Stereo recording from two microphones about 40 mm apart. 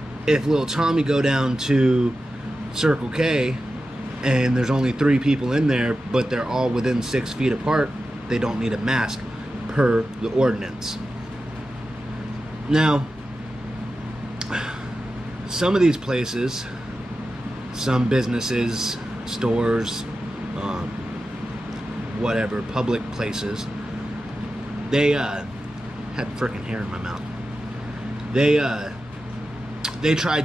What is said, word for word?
if little Tommy go down to Circle K and there's only three people in there, but they're all within six feet apart, they don't need a mask per the ordinance. Now, some of these places, some businesses, stores, um, whatever, public places, they uh, had freaking hair in my mouth. They uh, they tried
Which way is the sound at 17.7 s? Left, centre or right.
Centre.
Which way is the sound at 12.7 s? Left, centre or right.
Centre.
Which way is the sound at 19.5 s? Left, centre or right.
Right.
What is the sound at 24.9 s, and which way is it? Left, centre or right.
Speech, centre.